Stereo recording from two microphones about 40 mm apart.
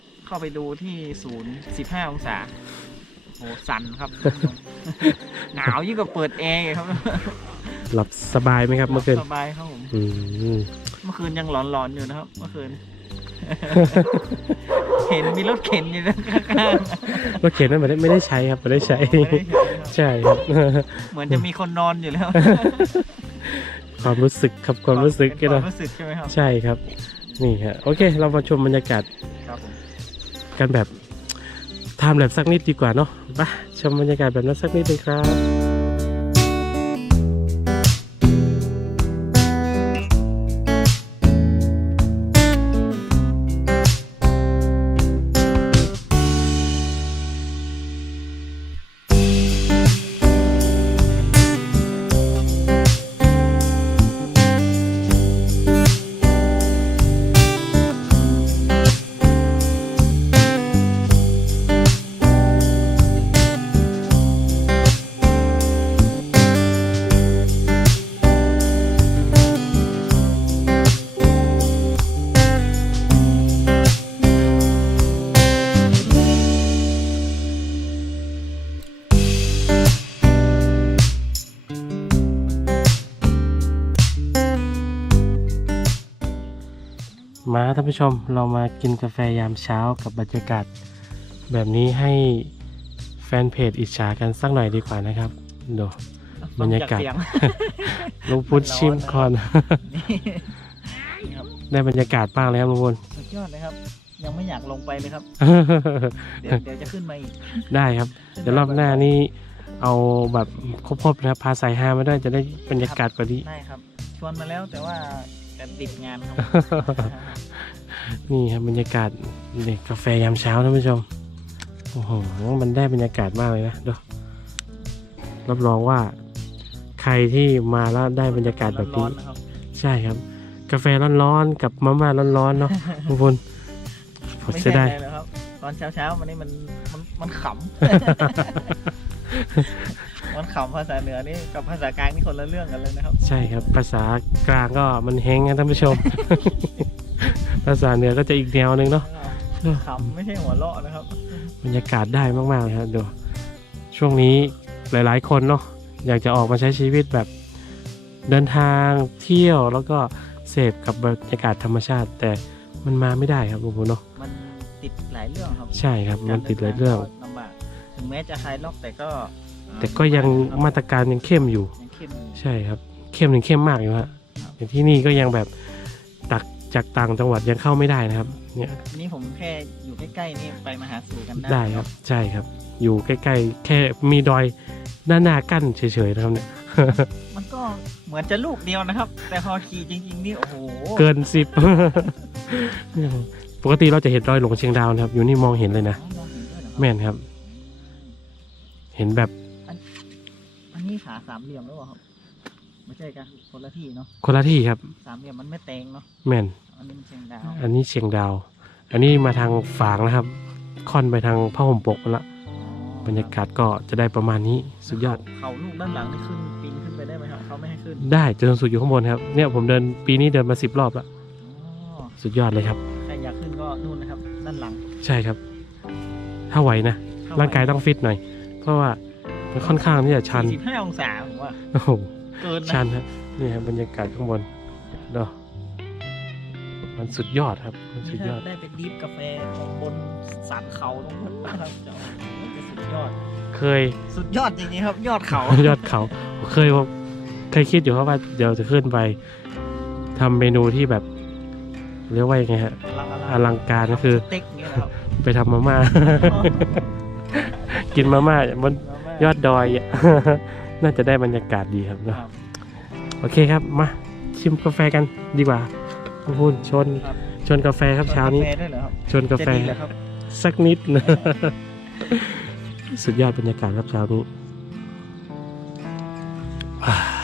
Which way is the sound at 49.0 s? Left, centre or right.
Centre.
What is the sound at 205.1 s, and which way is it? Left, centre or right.
Speech, right.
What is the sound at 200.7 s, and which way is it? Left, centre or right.
Speech, right.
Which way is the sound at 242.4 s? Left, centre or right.
Centre.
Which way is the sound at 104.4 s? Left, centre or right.
Right.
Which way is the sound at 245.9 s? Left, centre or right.
Right.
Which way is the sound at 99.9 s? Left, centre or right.
Right.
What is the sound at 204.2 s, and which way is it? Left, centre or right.
Speech, right.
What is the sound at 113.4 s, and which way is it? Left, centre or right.
Speech, right.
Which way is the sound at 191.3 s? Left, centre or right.
Right.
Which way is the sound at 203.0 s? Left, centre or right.
Right.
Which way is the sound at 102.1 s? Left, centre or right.
Right.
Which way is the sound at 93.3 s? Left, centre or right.
Right.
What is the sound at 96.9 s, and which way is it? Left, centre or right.
Speech, right.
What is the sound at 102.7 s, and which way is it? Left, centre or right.
Speech, centre.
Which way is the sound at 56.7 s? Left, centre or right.
Left.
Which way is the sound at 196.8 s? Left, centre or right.
Right.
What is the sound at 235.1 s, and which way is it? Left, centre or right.
Speech, right.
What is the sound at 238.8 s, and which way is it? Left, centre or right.
Speech, right.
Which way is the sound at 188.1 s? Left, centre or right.
Right.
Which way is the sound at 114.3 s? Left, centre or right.
Centre.